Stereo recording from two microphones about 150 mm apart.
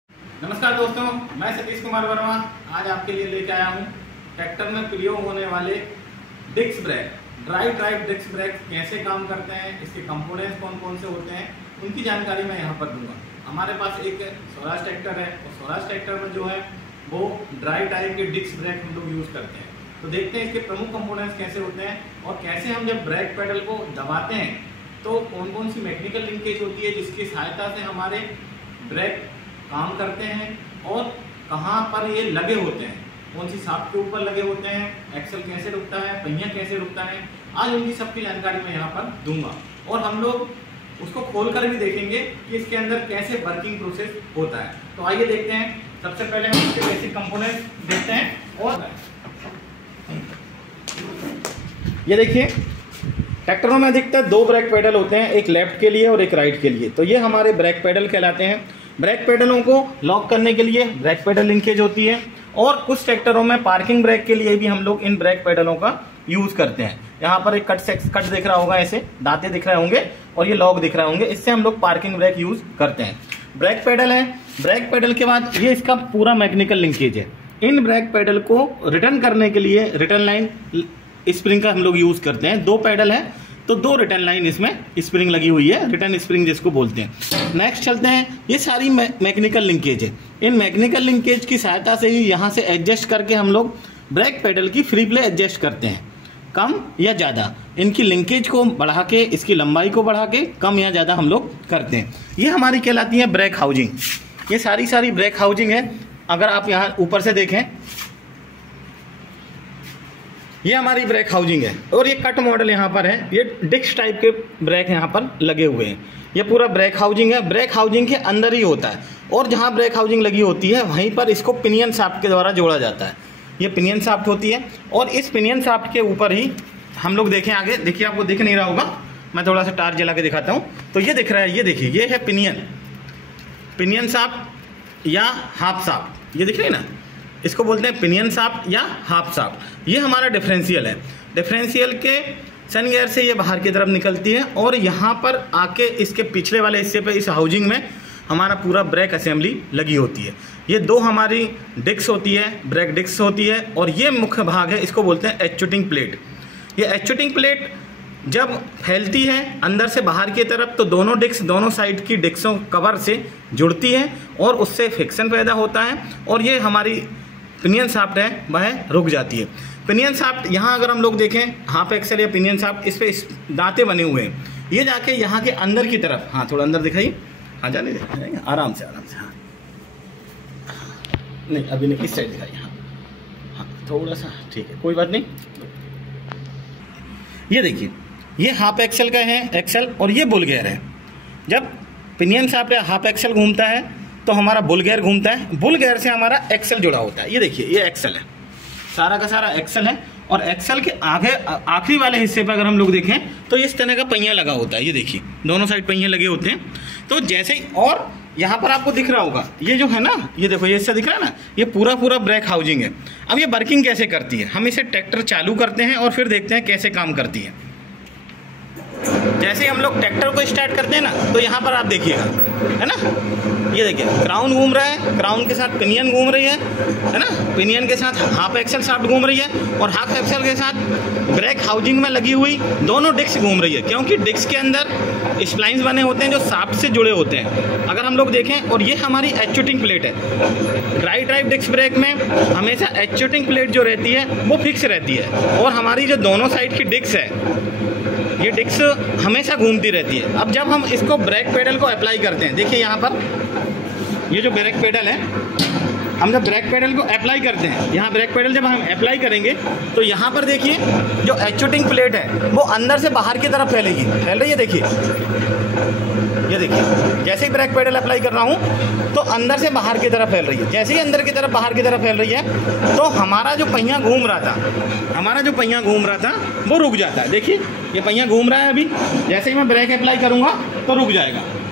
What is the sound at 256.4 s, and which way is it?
Speech, 40° left (ahead or behind).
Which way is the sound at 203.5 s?
40° right (ahead or behind).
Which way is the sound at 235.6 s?
5° left (ahead or behind).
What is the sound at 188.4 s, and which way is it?
A man's voice, 70° right (ahead or behind).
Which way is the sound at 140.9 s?
20° left (ahead or behind).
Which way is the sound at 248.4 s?
5° left (ahead or behind).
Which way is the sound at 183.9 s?
Centre (ahead or behind).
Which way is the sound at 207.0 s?
60° right (ahead or behind).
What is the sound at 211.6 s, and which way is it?
A man's voice, 60° right (ahead or behind).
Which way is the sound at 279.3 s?
55° left (ahead or behind).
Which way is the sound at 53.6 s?
55° left (ahead or behind).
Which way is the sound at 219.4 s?
Centre (ahead or behind).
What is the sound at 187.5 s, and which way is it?
A man's voice, 75° right (ahead or behind).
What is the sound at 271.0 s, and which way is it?
A man's voice, 10° left (ahead or behind).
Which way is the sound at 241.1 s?
10° left (ahead or behind).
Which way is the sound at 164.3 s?
15° left (ahead or behind).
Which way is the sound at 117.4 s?
20° left (ahead or behind).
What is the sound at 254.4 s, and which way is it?
Speech, 40° left (ahead or behind).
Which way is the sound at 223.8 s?
Centre (ahead or behind).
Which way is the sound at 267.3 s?
20° left (ahead or behind).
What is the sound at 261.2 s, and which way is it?
A man's voice, 15° left (ahead or behind).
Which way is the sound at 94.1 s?
30° left (ahead or behind).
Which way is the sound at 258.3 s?
45° left (ahead or behind).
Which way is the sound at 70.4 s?
15° left (ahead or behind).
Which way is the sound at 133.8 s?
15° left (ahead or behind).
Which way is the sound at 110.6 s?
35° left (ahead or behind).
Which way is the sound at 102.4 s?
10° left (ahead or behind).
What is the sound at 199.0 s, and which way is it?
A man's voice, 35° right (ahead or behind).